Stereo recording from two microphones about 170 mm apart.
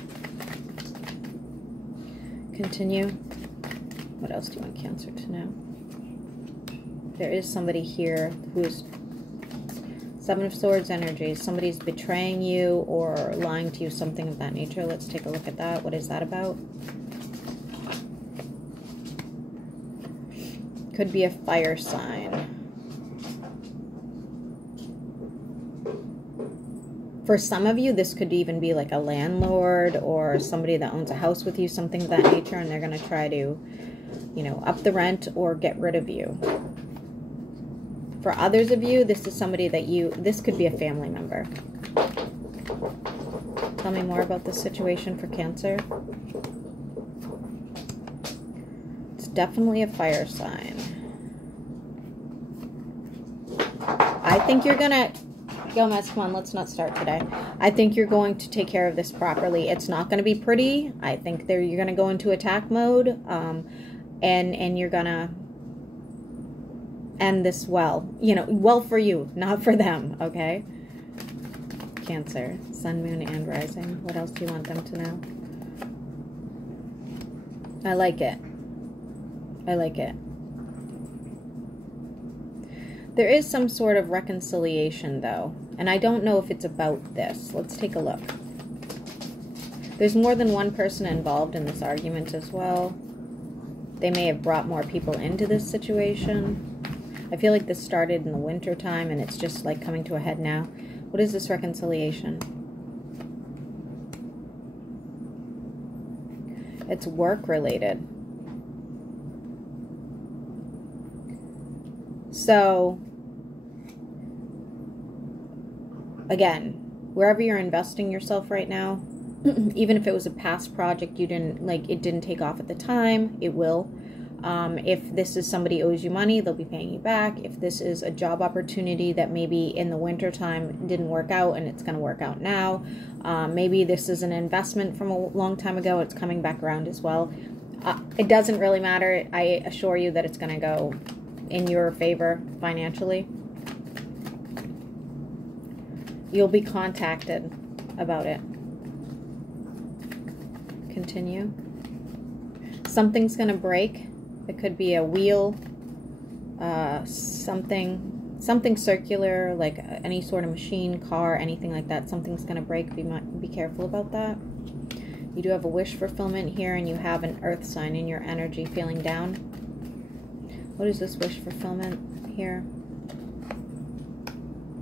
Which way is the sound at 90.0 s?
Centre (ahead or behind).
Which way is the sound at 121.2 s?
Centre (ahead or behind).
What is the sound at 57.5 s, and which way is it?
A woman's voice, centre (ahead or behind).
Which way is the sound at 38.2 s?
Centre (ahead or behind).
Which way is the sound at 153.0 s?
Centre (ahead or behind).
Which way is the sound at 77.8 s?
Centre (ahead or behind).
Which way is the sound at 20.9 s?
Centre (ahead or behind).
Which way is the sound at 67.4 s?
Centre (ahead or behind).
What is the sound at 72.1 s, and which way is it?
A woman's voice, centre (ahead or behind).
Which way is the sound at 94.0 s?
Centre (ahead or behind).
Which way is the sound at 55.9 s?
20° right (ahead or behind).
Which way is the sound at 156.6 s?
Centre (ahead or behind).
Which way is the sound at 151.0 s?
Centre (ahead or behind).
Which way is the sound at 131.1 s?
5° right (ahead or behind).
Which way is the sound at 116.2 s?
Centre (ahead or behind).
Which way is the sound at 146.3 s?
Centre (ahead or behind).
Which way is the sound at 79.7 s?
Centre (ahead or behind).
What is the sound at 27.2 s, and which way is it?
A woman's voice, centre (ahead or behind).